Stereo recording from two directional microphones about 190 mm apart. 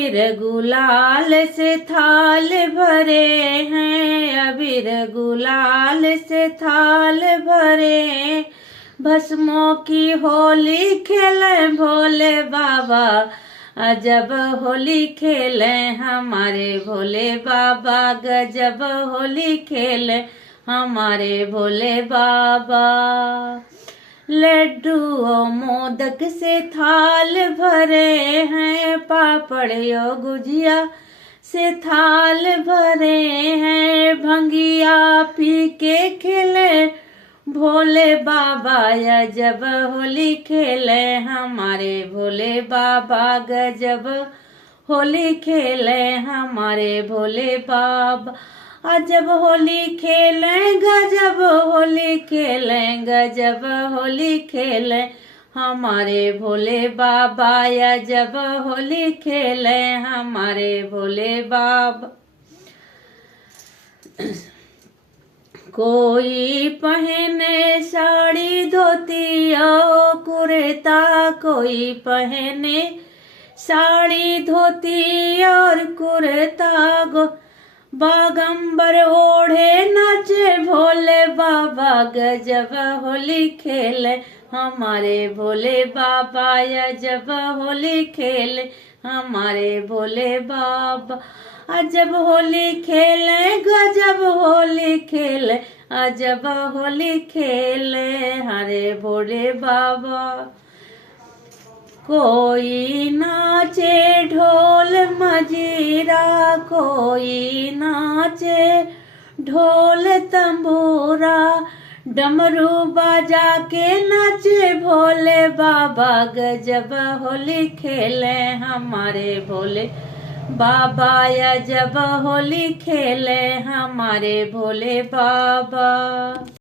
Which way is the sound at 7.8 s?
10° left (ahead or behind).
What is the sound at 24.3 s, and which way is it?
Female singing, 15° right (ahead or behind).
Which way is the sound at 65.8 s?
15° right (ahead or behind).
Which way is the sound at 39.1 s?
20° right (ahead or behind).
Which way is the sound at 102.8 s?
20° right (ahead or behind).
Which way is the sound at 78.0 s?
20° right (ahead or behind).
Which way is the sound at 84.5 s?
20° right (ahead or behind).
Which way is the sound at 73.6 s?
20° right (ahead or behind).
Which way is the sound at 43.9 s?
20° right (ahead or behind).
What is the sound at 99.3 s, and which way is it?
Mantra, 20° right (ahead or behind).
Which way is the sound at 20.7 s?
20° right (ahead or behind).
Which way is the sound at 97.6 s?
20° right (ahead or behind).